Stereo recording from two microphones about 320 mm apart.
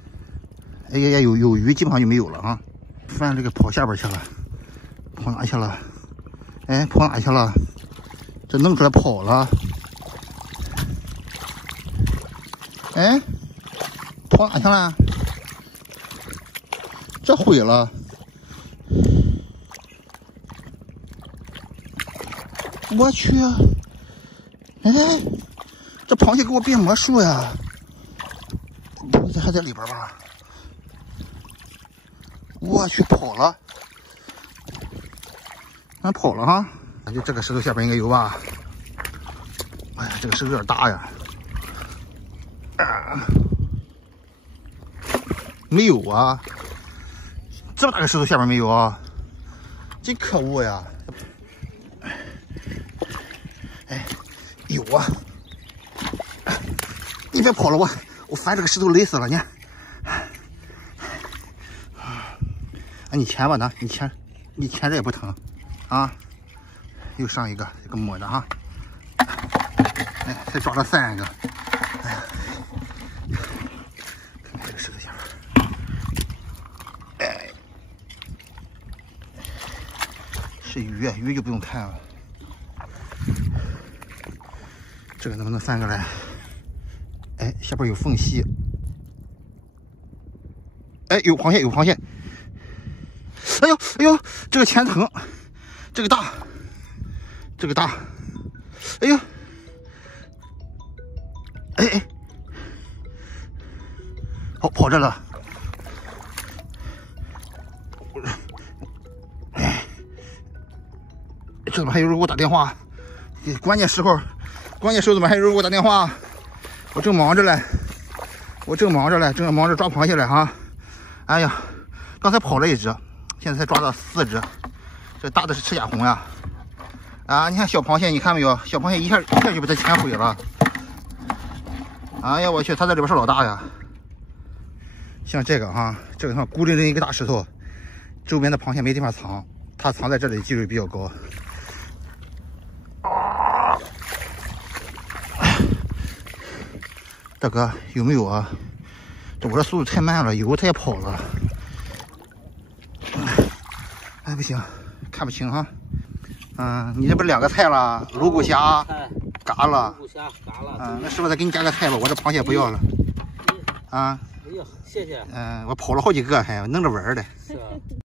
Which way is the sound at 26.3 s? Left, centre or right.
Centre.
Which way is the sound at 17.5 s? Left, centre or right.
Right.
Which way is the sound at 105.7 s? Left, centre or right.
Centre.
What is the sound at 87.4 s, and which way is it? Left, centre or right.
A man's voice, centre.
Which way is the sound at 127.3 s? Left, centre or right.
Centre.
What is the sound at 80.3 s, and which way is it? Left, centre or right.
Speech, centre.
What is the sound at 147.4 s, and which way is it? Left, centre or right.
Speech, centre.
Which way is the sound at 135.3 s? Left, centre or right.
Centre.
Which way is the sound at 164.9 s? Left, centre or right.
Centre.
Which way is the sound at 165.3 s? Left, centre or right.
Centre.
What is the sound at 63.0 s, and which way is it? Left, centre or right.
Speech, centre.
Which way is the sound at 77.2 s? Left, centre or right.
Centre.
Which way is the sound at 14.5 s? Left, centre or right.
Centre.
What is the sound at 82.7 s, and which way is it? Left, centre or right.
Boat, centre.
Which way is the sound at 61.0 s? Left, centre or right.
Centre.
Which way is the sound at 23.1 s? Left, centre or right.
Centre.